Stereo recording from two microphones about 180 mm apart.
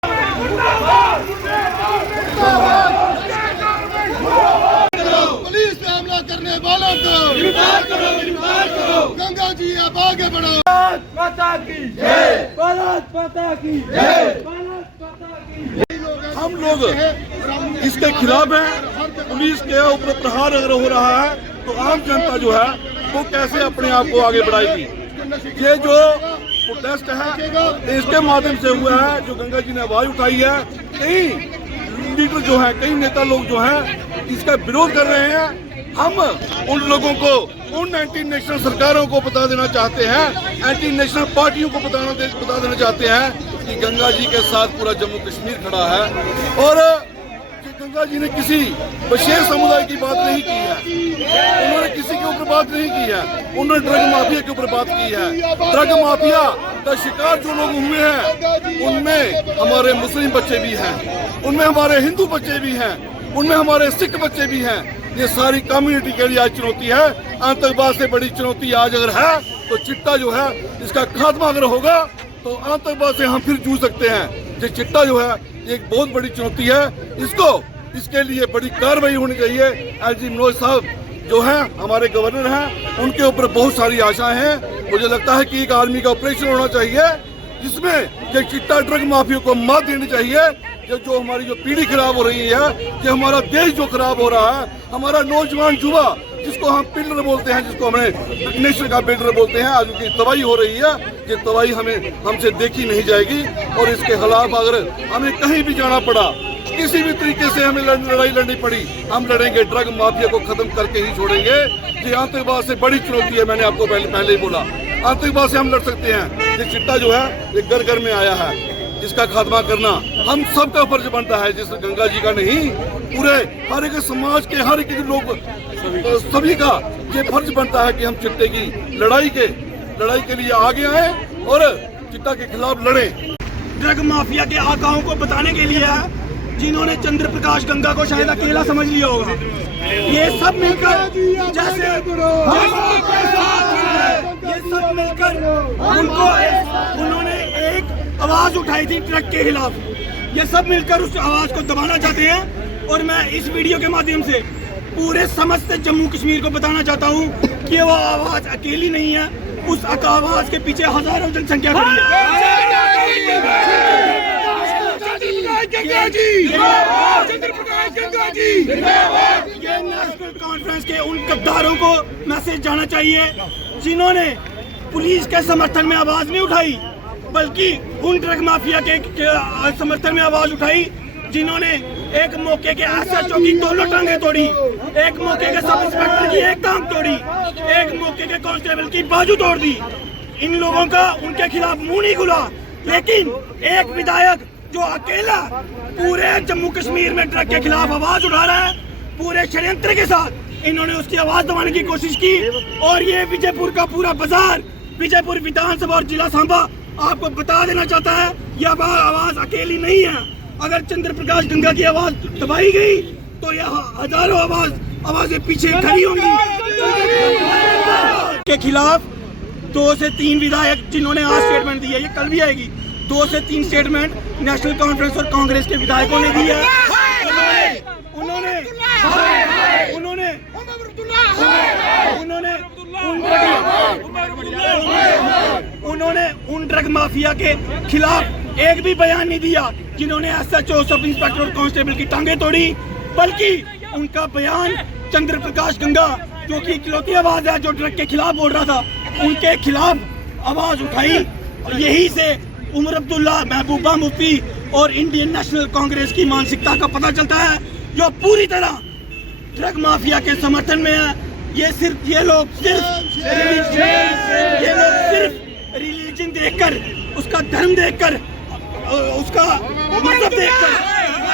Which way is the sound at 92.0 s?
25° left (ahead or behind).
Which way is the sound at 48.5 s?
35° left (ahead or behind).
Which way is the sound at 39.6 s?
15° left (ahead or behind).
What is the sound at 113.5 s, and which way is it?
A man's voice, 25° left (ahead or behind).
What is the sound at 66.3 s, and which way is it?
A man's voice, centre (ahead or behind).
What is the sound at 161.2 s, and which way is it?
A man's voice, 15° left (ahead or behind).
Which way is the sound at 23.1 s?
25° left (ahead or behind).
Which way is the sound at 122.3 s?
30° left (ahead or behind).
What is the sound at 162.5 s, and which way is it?
Crowd, 65° left (ahead or behind).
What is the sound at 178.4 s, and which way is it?
Speech, 30° left (ahead or behind).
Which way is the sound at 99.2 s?
Centre (ahead or behind).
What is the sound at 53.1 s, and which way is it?
A man's voice, 5° left (ahead or behind).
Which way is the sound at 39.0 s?
40° left (ahead or behind).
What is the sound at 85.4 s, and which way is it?
Speech, 25° left (ahead or behind).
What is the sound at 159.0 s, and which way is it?
Speech, 35° left (ahead or behind).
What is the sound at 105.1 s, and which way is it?
A man's voice, 25° left (ahead or behind).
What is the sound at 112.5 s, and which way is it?
A man's voice, 5° left (ahead or behind).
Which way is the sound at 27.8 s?
30° left (ahead or behind).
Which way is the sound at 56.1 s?
Centre (ahead or behind).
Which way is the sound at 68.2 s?
30° left (ahead or behind).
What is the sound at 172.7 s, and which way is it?
Speech, 30° left (ahead or behind).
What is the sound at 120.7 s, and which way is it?
Speech, 30° left (ahead or behind).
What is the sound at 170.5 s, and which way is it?
Speech, 25° left (ahead or behind).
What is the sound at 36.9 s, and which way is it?
A man's voice, 10° left (ahead or behind).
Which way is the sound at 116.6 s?
25° left (ahead or behind).